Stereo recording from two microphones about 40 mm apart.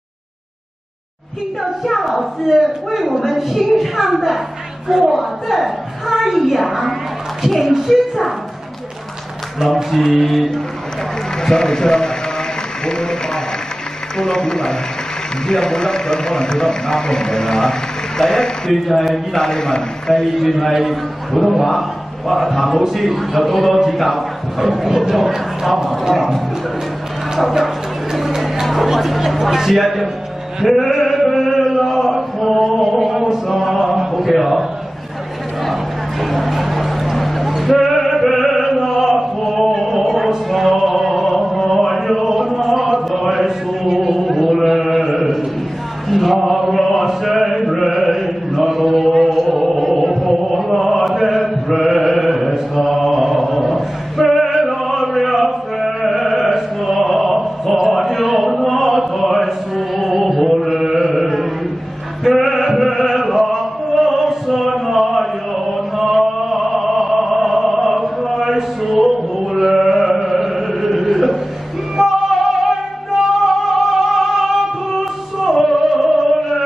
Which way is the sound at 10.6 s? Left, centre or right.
Centre.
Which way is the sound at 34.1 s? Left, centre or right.
Centre.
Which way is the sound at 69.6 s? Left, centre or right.
Centre.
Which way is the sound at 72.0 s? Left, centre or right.
Centre.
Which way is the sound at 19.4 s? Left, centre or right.
Centre.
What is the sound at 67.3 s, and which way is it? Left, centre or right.
Music, centre.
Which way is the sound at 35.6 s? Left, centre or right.
Centre.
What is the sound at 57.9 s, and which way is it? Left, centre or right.
A man's voice, centre.